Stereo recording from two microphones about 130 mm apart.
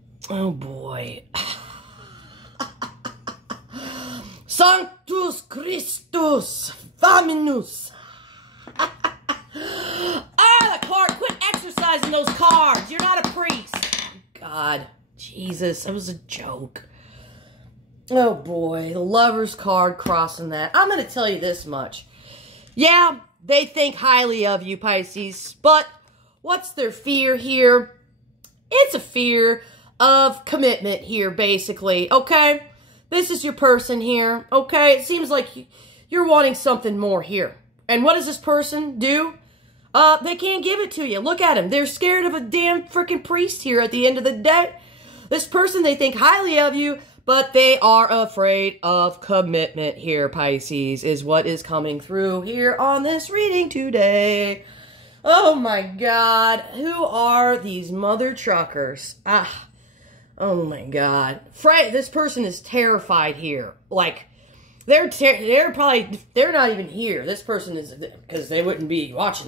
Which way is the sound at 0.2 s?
55° right (ahead or behind).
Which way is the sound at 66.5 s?
40° right (ahead or behind).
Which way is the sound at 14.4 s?
45° right (ahead or behind).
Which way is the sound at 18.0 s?
35° right (ahead or behind).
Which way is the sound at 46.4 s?
40° right (ahead or behind).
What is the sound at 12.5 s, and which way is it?
Speech, 55° right (ahead or behind).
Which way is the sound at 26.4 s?
45° right (ahead or behind).